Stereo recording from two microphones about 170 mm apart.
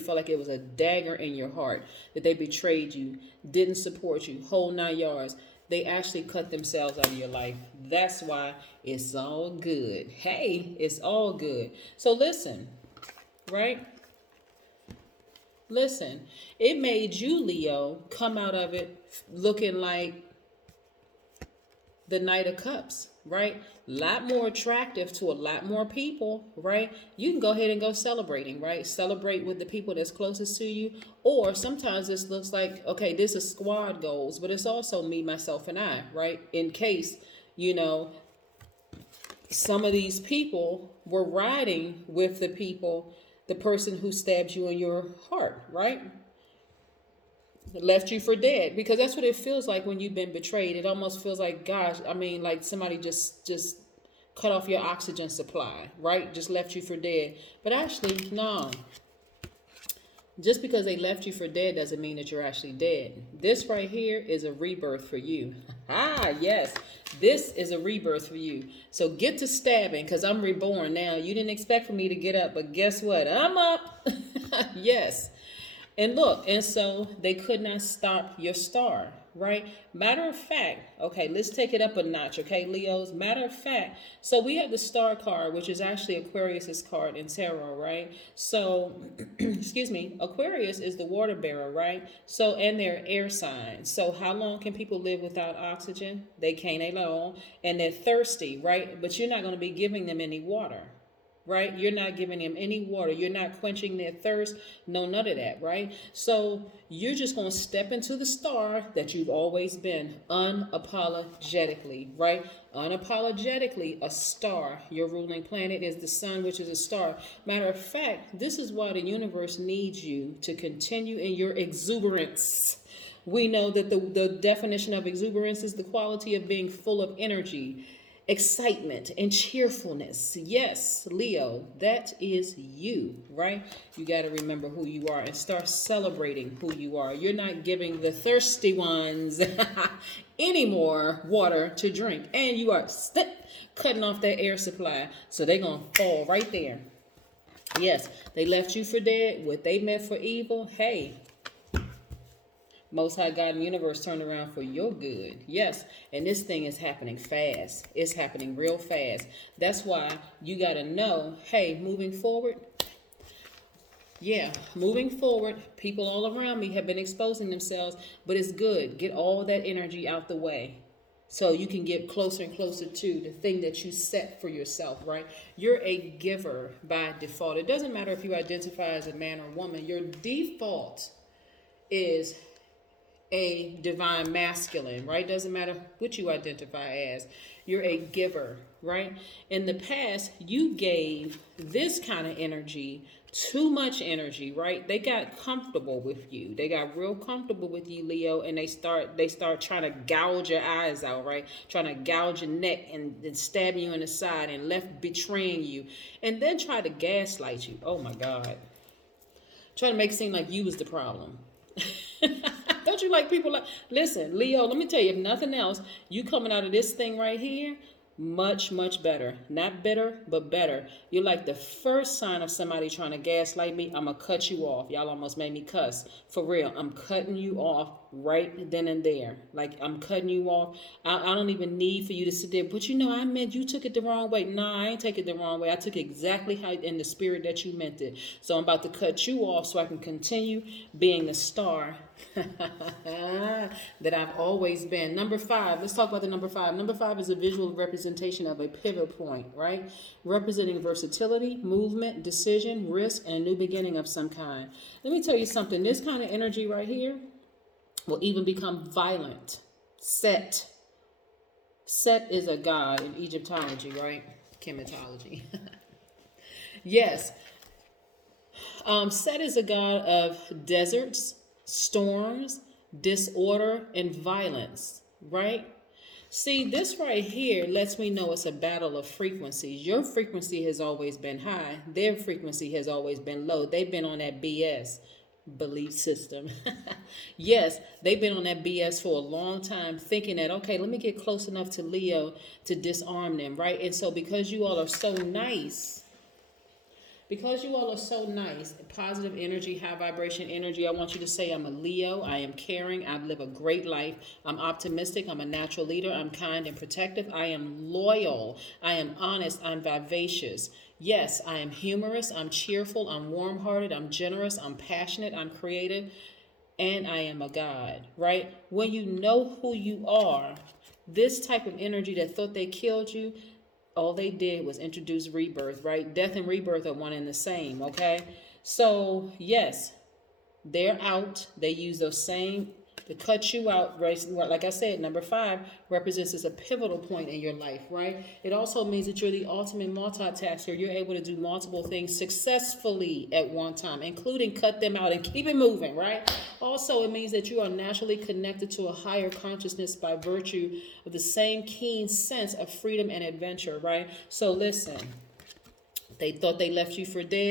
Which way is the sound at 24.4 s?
35° left (ahead or behind).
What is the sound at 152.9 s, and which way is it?
Speech, 35° left (ahead or behind).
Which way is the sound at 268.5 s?
40° left (ahead or behind).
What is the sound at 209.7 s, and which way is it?
A woman's voice, 45° left (ahead or behind).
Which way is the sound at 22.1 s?
30° left (ahead or behind).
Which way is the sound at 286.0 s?
40° left (ahead or behind).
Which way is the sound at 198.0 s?
35° left (ahead or behind).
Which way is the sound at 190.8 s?
40° left (ahead or behind).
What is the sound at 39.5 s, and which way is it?
Speech, 35° left (ahead or behind).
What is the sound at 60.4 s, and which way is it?
Speech, 35° left (ahead or behind).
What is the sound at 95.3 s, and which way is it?
Speech, 40° left (ahead or behind).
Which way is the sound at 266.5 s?
45° left (ahead or behind).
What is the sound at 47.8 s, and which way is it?
Speech, 40° left (ahead or behind).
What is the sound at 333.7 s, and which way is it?
Speech, 40° left (ahead or behind).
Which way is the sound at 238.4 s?
35° left (ahead or behind).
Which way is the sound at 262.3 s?
40° left (ahead or behind).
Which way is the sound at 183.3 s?
55° left (ahead or behind).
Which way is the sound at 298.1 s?
75° left (ahead or behind).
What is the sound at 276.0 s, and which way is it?
Speech, 35° left (ahead or behind).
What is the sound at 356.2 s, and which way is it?
Speech, 40° left (ahead or behind).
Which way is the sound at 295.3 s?
50° left (ahead or behind).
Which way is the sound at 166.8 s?
35° left (ahead or behind).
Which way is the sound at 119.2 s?
40° left (ahead or behind).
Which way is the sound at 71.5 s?
35° left (ahead or behind).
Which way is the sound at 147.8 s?
45° left (ahead or behind).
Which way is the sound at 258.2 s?
40° left (ahead or behind).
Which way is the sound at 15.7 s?
35° left (ahead or behind).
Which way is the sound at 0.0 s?
35° left (ahead or behind).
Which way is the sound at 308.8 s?
40° left (ahead or behind).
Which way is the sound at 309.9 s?
40° left (ahead or behind).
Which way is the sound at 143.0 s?
35° left (ahead or behind).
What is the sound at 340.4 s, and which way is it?
Speech, 40° left (ahead or behind).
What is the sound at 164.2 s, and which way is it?
Speech, 50° left (ahead or behind).